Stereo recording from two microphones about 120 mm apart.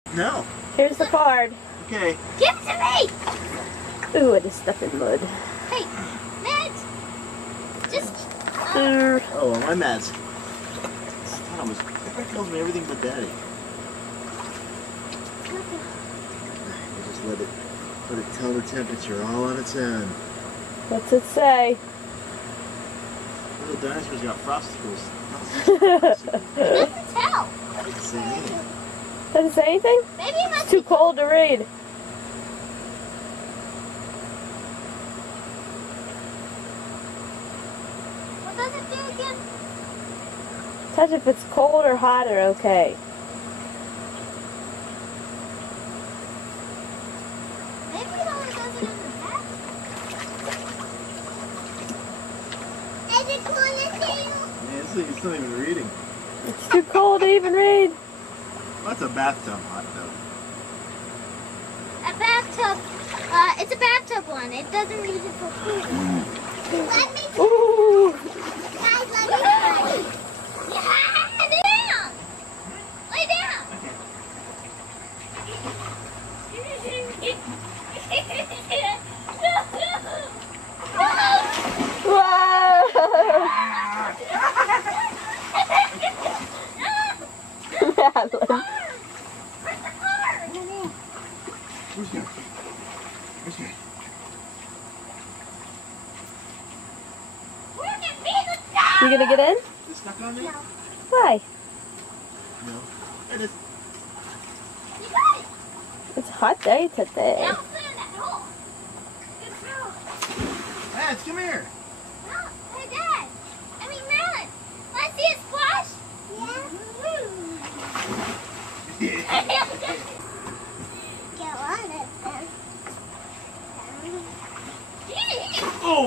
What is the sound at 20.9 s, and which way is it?
Speech, 20° left (ahead or behind).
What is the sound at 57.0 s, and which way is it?
Speech, 25° left (ahead or behind).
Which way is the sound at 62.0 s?
5° right (ahead or behind).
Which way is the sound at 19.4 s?
5° right (ahead or behind).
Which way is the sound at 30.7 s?
20° left (ahead or behind).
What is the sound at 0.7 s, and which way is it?
Speech, 25° left (ahead or behind).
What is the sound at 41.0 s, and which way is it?
Speech, 30° left (ahead or behind).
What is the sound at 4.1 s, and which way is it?
Speech, 30° left (ahead or behind).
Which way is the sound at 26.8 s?
5° right (ahead or behind).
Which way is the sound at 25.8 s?
25° left (ahead or behind).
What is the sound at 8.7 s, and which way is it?
Speech, 25° left (ahead or behind).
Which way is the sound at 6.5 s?
5° right (ahead or behind).